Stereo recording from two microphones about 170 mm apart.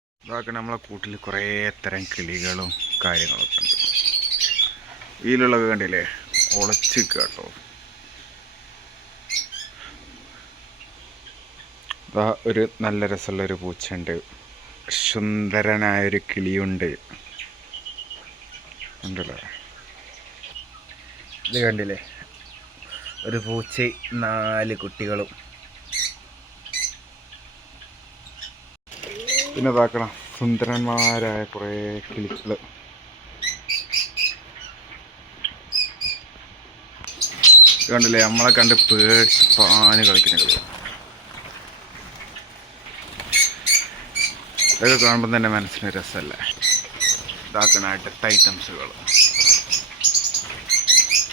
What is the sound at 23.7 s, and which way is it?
Speech, 10° right (ahead or behind).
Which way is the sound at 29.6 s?
5° left (ahead or behind).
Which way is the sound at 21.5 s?
15° right (ahead or behind).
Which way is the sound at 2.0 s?
15° right (ahead or behind).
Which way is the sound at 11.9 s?
Centre (ahead or behind).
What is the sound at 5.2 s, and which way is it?
Speech, 10° right (ahead or behind).